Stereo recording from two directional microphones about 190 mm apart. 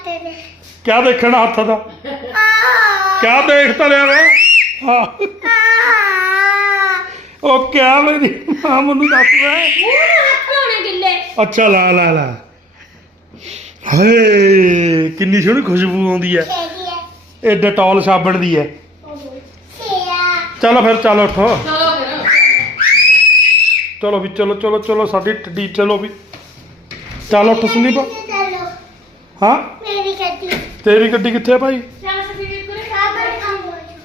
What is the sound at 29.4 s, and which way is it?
A child's voice, 20° right (ahead or behind).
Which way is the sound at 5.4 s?
20° right (ahead or behind).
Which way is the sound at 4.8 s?
30° right (ahead or behind).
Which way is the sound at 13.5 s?
40° right (ahead or behind).